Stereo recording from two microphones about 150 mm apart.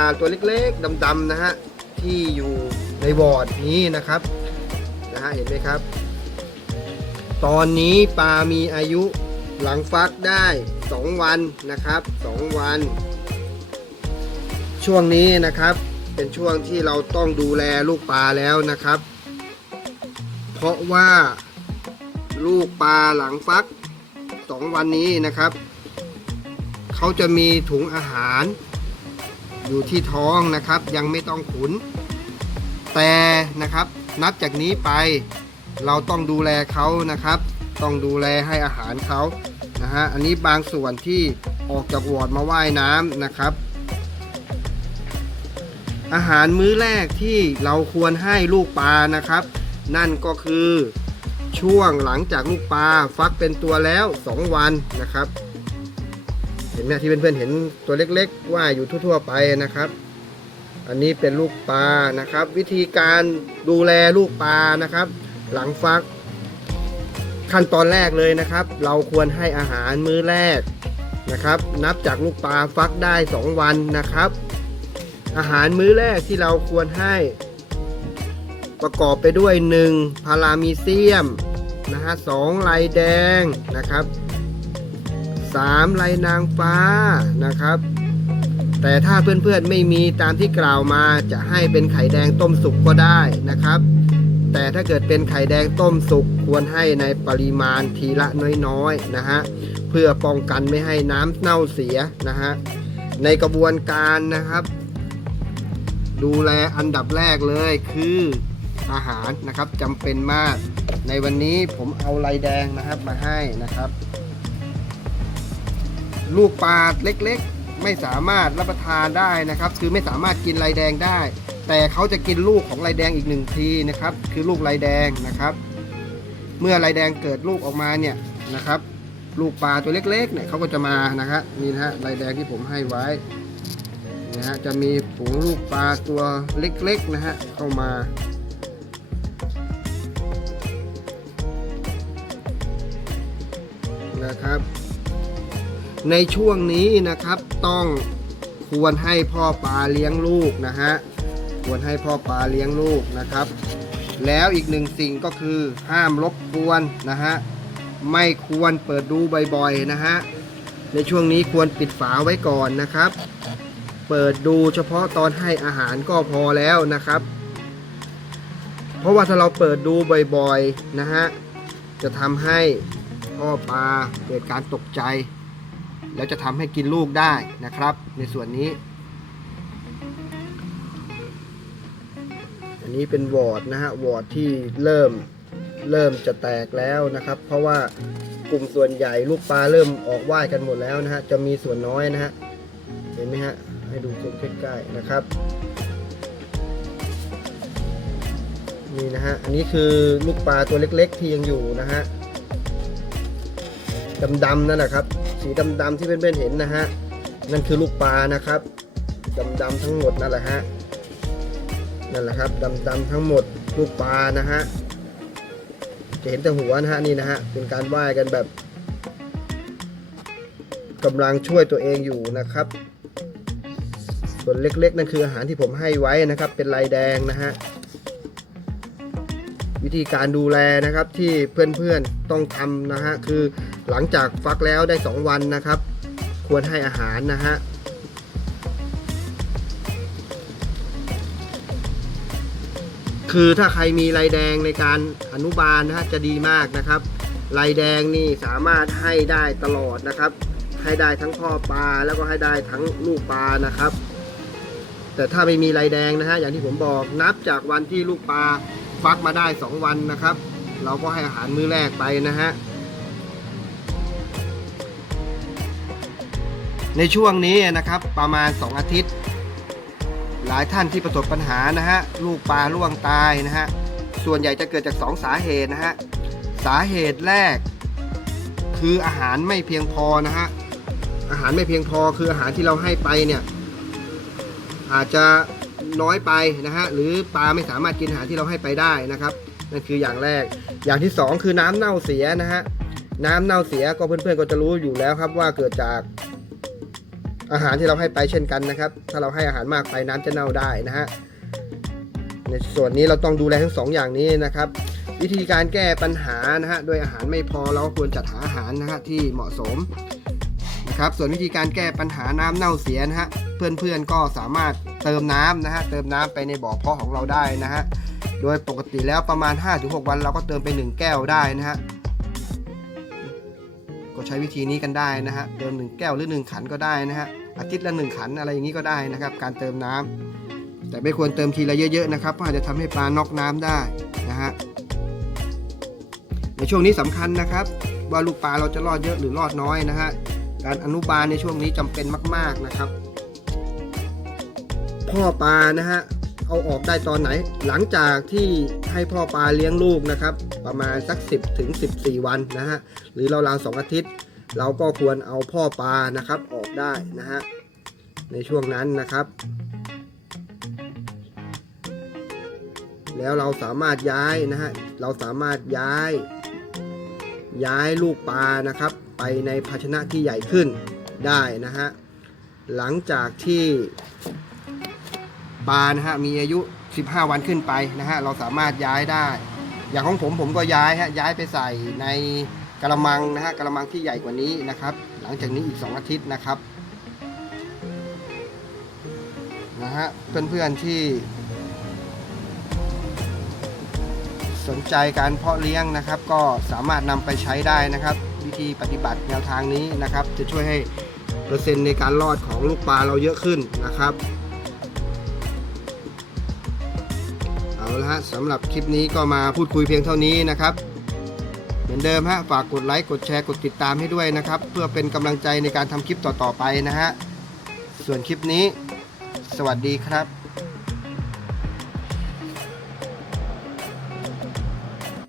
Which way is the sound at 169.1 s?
5° left (ahead or behind).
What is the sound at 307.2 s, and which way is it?
Speech, centre (ahead or behind).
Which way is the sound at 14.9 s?
10° left (ahead or behind).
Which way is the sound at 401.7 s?
Centre (ahead or behind).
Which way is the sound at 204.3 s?
5° left (ahead or behind).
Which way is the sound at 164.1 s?
5° left (ahead or behind).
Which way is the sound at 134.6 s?
5° left (ahead or behind).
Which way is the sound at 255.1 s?
10° left (ahead or behind).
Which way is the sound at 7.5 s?
Centre (ahead or behind).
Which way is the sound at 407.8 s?
Centre (ahead or behind).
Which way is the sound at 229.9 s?
Centre (ahead or behind).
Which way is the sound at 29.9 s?
Centre (ahead or behind).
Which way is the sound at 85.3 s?
Centre (ahead or behind).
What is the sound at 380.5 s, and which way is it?
Speech, 5° left (ahead or behind).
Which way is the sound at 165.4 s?
10° left (ahead or behind).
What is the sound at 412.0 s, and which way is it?
Speech, centre (ahead or behind).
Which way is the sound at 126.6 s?
15° left (ahead or behind).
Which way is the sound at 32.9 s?
Centre (ahead or behind).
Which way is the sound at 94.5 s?
Centre (ahead or behind).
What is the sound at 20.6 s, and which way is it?
Speech, centre (ahead or behind).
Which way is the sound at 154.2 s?
Centre (ahead or behind).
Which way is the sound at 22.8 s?
Centre (ahead or behind).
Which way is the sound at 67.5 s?
5° right (ahead or behind).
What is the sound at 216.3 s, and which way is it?
Speech, centre (ahead or behind).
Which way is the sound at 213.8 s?
Centre (ahead or behind).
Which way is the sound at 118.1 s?
15° left (ahead or behind).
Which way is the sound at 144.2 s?
Centre (ahead or behind).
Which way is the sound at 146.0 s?
Centre (ahead or behind).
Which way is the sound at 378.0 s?
Centre (ahead or behind).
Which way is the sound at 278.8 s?
5° left (ahead or behind).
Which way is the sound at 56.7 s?
Centre (ahead or behind).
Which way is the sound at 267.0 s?
Centre (ahead or behind).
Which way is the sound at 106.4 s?
5° left (ahead or behind).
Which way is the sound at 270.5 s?
Centre (ahead or behind).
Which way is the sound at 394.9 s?
5° right (ahead or behind).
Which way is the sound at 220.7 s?
Centre (ahead or behind).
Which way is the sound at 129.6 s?
10° left (ahead or behind).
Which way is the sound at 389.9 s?
Centre (ahead or behind).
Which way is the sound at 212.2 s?
Centre (ahead or behind).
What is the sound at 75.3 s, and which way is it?
Speech, 5° right (ahead or behind).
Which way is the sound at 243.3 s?
Centre (ahead or behind).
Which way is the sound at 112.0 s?
5° right (ahead or behind).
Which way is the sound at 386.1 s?
5° left (ahead or behind).